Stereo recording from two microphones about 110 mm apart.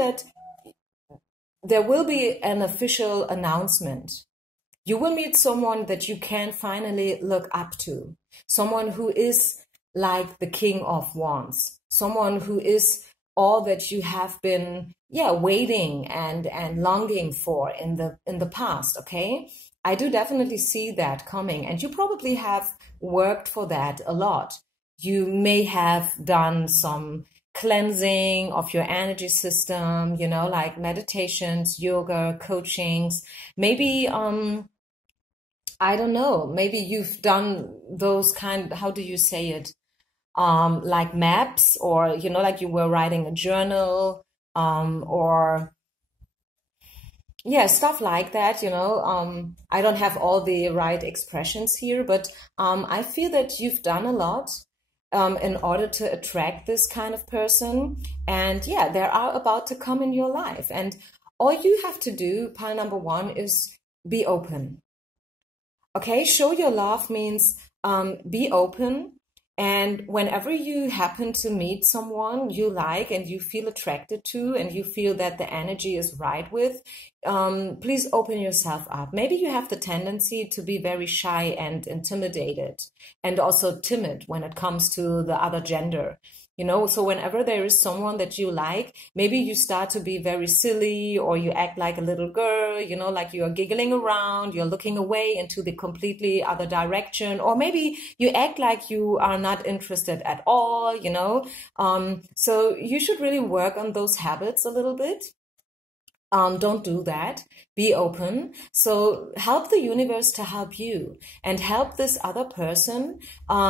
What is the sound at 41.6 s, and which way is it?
A woman's voice, centre (ahead or behind).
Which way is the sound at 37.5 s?
15° right (ahead or behind).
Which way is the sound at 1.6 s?
25° right (ahead or behind).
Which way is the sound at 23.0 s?
25° right (ahead or behind).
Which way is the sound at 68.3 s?
20° right (ahead or behind).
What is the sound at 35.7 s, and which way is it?
Speech, 20° right (ahead or behind).